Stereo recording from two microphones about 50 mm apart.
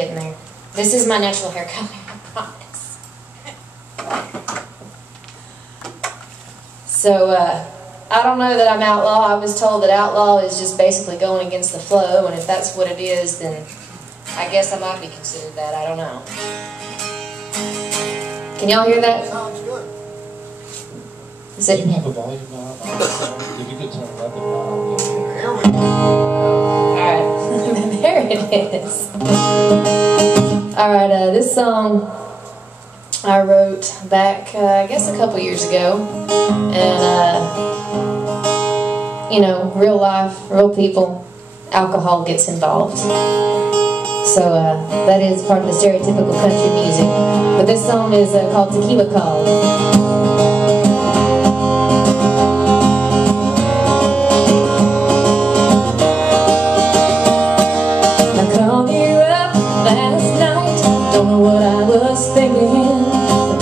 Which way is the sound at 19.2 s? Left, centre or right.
Right.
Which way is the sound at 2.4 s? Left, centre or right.
Left.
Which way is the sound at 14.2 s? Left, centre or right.
Centre.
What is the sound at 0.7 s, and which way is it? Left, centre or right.
A woman's voice, left.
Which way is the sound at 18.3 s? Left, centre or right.
Centre.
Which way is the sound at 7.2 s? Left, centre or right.
Centre.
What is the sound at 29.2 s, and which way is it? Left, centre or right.
Music, left.